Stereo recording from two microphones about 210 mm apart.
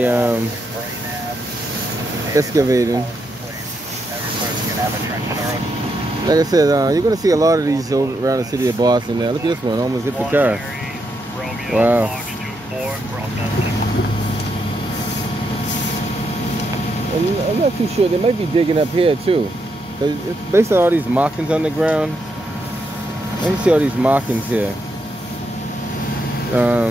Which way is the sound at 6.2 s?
20° right (ahead or behind).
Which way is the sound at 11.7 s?
10° right (ahead or behind).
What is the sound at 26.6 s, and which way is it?
Speech, 5° right (ahead or behind).